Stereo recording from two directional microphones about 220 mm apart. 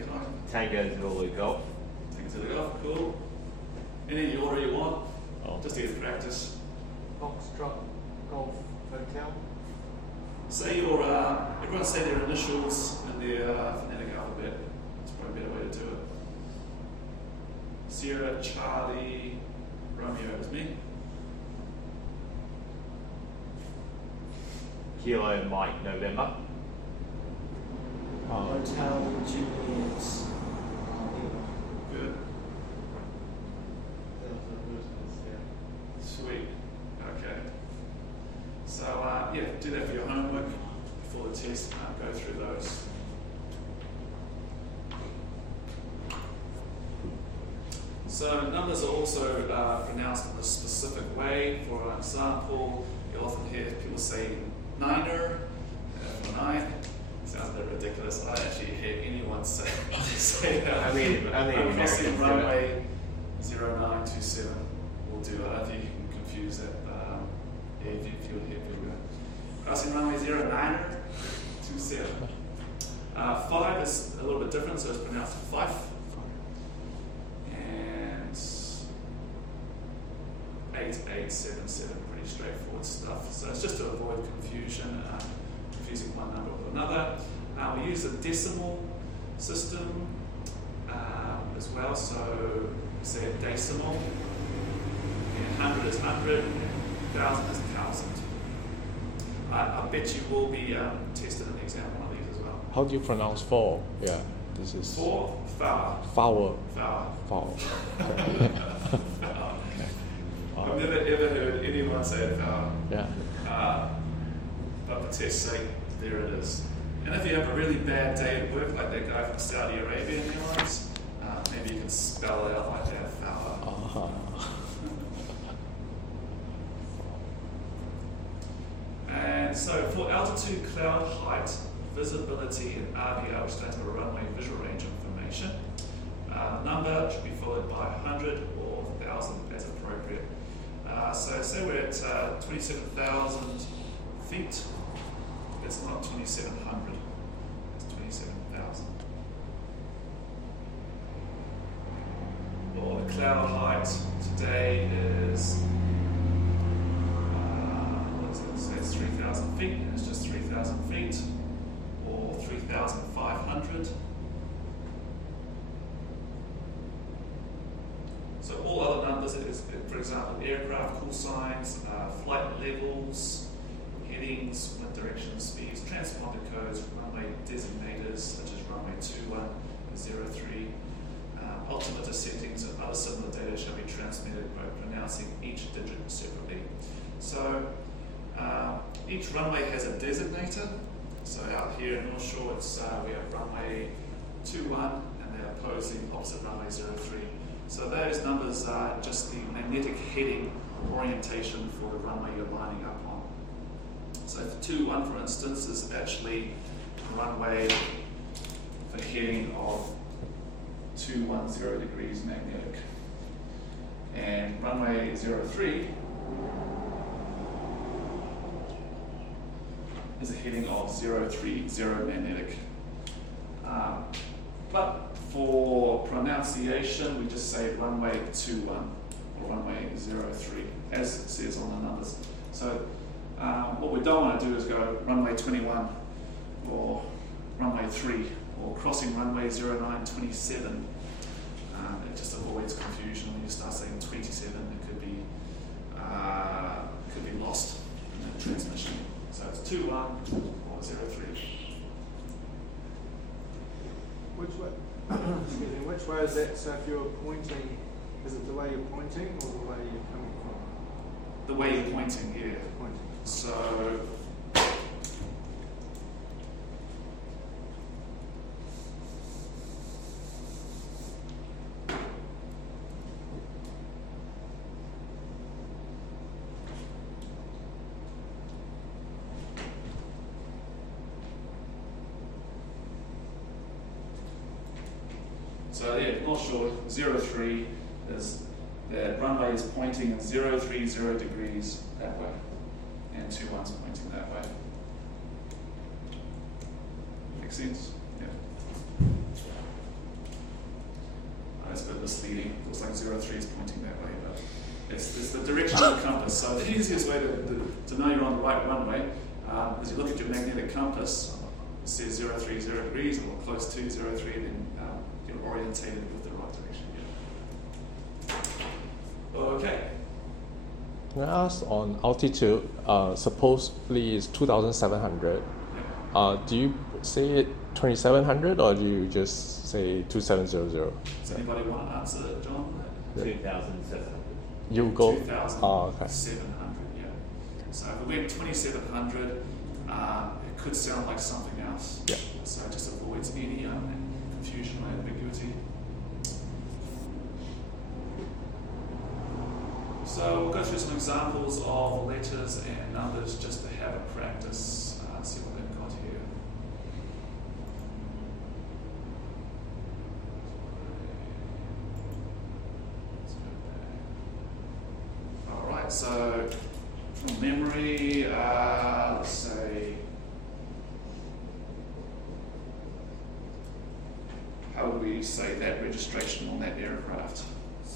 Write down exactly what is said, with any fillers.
Tango Zulu Golf. Tango Zulu Golf, cool. Any order you want, oh. just to get practice. Foxtrot Golf Hotel. Say your, uh, everyone say their initials and their uh, phonetic alphabet. That's probably a better way to do it. Sierra, Charlie, Romeo is me. Kilo, Mike, November. Oh. Hotel, Julius. Good. Sweet. Okay. So uh, yeah, do that for your homework before the test. Uh, go through those. So numbers are also uh, pronounced in a specific way. For example, you'll often hear people say niner, uh, nine. Sounds a bit ridiculous. I actually hear anyone say, say that. I mean, I mean, crossing runway zero nine two seven will do. I don't think you can confuse that. Um, yeah, if you, if you hear people go, crossing runway zero niner two seven. Uh, five is a little bit different, so it's pronounced five. And eight eight seven seven, pretty straightforward stuff. So it's just to avoid confusion. Uh, Using one number with another. Uh, we use a decimal system um, as well, so we say a decimal. And hundred is hundred, thousand is thousand. I, I bet you will be um, tested in the exam one of these as well. How do you pronounce four? Yeah, this is four. Four. Four. Four. Four. I've never ever heard anyone say it four. Yeah. Uh, but for test's sake, there it is. And if you have a really bad day at work, like that guy from Saudi Arabian Airlines, uh, maybe you can spell it out like that, fella. Uh-huh. And so for altitude, cloud height, visibility, and R V R, which stands for runway visual range information, uh, number should be followed by one hundred or one thousand as appropriate. Uh, so say we're at uh, twenty-seven thousand feet. It's not twenty-seven hundred, it's twenty-seven thousand. Or the cloud height today is, uh, what does it say, it's three thousand feet, and it's just three thousand feet, or three thousand five hundred. So all other numbers, is, for example, aircraft call signs, uh, flight levels, headings, wind directions, speeds, transponder codes, runway designators such as runway two one and zero three, uh, altimeter settings and other similar data shall be transmitted by pronouncing each digit separately. So uh, each runway has a designator. So out here in North Shore, it's, uh, we have runway two one and they're opposing opposite runway zero three. So those numbers are just the magnetic heading orientation for the runway you're lining up on. So for two one, for instance, is actually one way for heading of two one zero degrees magnetic. And runway zero three is a heading of zero three zero magnetic. Um, but for pronunciation, we just say runway two one or runway zero three, as it says on the numbers. So um, what we don't want to do is go runway twenty-one or runway three or crossing runway zero nine twenty-seven. Um, it just avoids confusion. When you start saying twenty-seven, it could be uh, could be lost in the transmission. So it's two one or zero three. Which way? Excuse me. Which way is that? So if you're pointing, is it the way you're pointing or the way you're coming from? The way you're pointing, yeah. Pointing. So. So yeah, not sure, zero three is the runway is pointing in zero three zero degrees that way, and two one's pointing that way. Makes sense? Yeah. Oh, it's a bit misleading. Looks like zero three is pointing that way, but it's, it's the direction of the compass. So the easiest way to, to, to know you're on the right runway um, is you look at your magnetic compass. It says zero three zero degrees or close to zero three, then um, you're orientated with the right direction. Yeah. Okay. Can I ask on altitude? Uh, supposedly it's two thousand seven hundred. Yeah. Uh, do you say it twenty-seven hundred or do you just say two seven zero zero? Does anybody want to answer that, John? two thousand seven hundred. You go. two thousand seven hundred. Oh, okay. Yeah. So if we went twenty-seven hundred, um, it could sound like something else. Yeah. So it just avoids any um, confusion or ambiguity. So we'll go through some examples of letters and numbers just to have a practice, uh, see what they've got here. All right, so from memory, uh, let's say, how would we say that registration on that aircraft?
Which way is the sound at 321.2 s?
20° left (ahead or behind).